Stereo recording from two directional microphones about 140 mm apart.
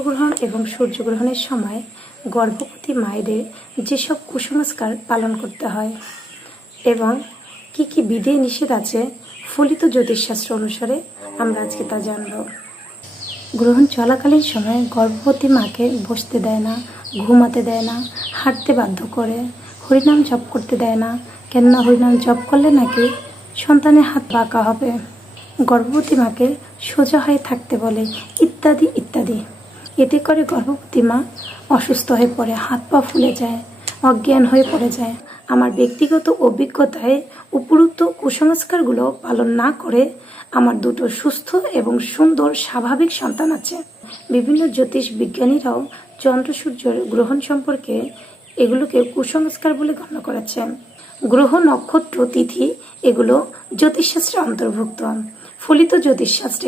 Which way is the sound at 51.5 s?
20° left (ahead or behind).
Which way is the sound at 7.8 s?
10° left (ahead or behind).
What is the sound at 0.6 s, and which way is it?
Speech, 10° left (ahead or behind).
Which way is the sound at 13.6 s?
10° left (ahead or behind).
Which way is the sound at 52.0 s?
10° left (ahead or behind).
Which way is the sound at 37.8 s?
10° left (ahead or behind).